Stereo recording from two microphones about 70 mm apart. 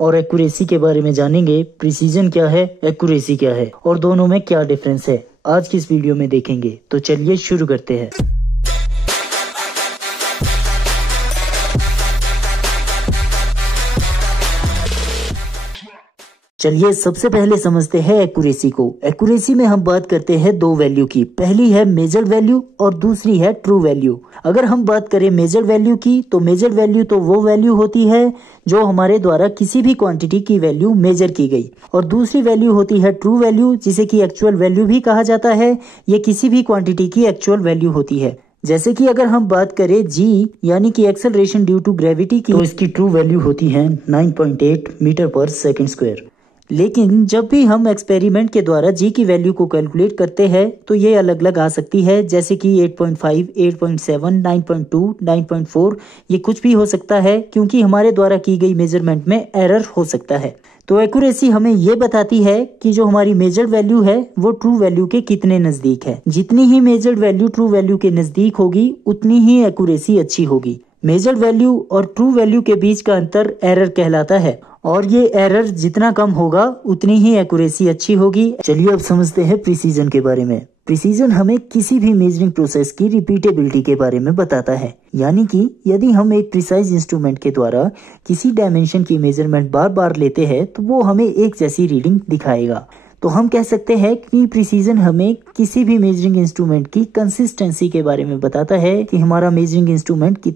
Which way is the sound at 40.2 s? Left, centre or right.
Centre.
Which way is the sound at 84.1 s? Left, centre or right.
Right.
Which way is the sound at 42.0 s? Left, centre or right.
Right.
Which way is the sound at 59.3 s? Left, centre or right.
Centre.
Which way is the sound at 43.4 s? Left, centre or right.
Right.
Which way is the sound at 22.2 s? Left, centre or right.
Right.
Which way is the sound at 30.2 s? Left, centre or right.
Right.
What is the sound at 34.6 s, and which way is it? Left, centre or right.
A woman's voice, right.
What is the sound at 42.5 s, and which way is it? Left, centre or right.
Speech, right.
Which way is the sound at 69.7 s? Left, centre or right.
Right.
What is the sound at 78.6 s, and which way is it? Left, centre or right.
Speech, right.